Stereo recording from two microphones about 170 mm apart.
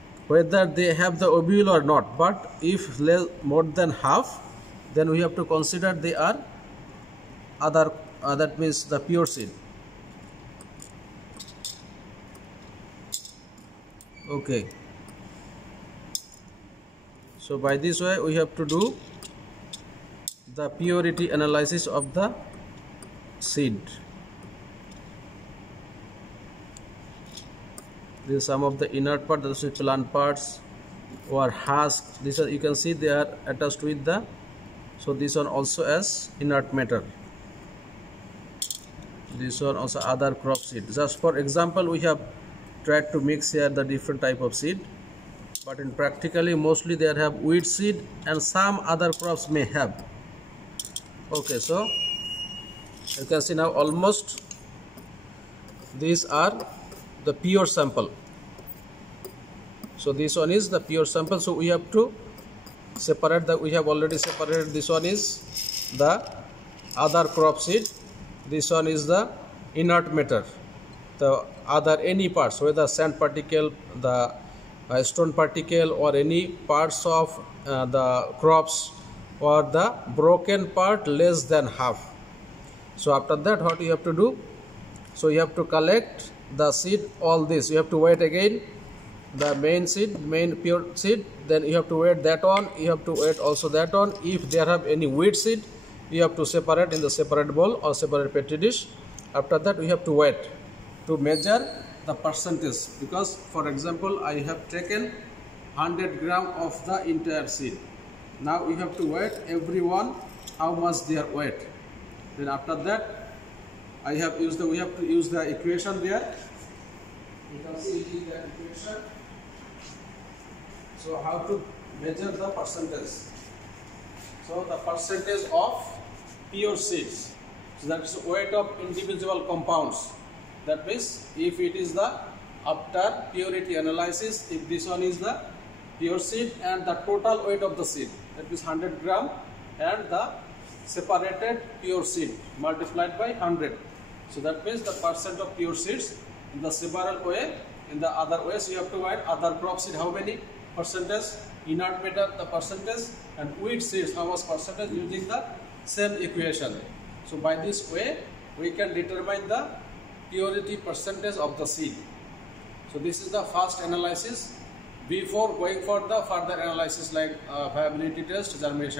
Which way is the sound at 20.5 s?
10° right (ahead or behind).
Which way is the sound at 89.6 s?
10° right (ahead or behind).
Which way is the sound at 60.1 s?
10° right (ahead or behind).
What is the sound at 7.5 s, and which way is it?
A man's voice, 20° right (ahead or behind).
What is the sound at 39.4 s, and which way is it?
Speech, 15° right (ahead or behind).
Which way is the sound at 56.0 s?
5° right (ahead or behind).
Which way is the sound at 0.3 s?
10° right (ahead or behind).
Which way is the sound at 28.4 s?
10° right (ahead or behind).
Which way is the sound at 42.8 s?
15° right (ahead or behind).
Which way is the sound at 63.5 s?
10° right (ahead or behind).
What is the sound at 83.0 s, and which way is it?
A man's voice, 5° right (ahead or behind).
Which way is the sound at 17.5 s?
10° right (ahead or behind).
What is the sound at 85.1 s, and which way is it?
A man's voice, 10° right (ahead or behind).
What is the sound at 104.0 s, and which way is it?
A man's voice, 10° right (ahead or behind).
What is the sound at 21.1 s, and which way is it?
Speech, 10° right (ahead or behind).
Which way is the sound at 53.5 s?
5° right (ahead or behind).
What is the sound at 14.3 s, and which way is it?
Speech, 5° right (ahead or behind).